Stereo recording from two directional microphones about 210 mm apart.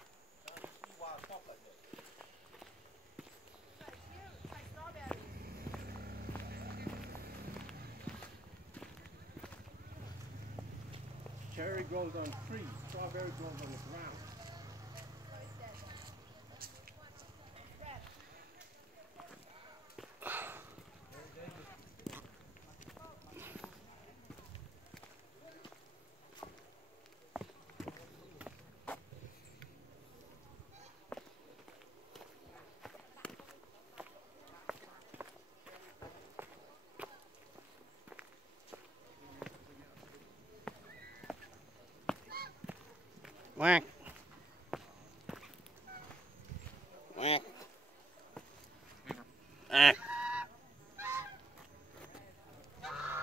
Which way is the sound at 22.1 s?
Centre (ahead or behind).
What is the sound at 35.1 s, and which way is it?
Clip-clop, 10° right (ahead or behind).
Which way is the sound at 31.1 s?
5° left (ahead or behind).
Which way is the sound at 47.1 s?
30° left (ahead or behind).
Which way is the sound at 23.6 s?
10° left (ahead or behind).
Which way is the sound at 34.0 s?
5° right (ahead or behind).